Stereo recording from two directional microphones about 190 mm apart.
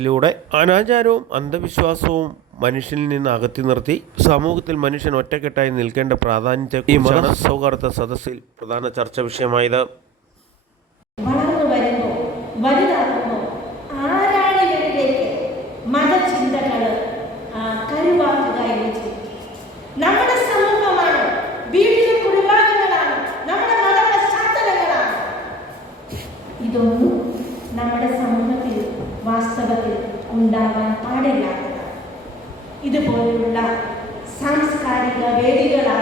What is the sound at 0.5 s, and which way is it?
Speech, 40° right (ahead or behind).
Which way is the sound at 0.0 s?
25° right (ahead or behind).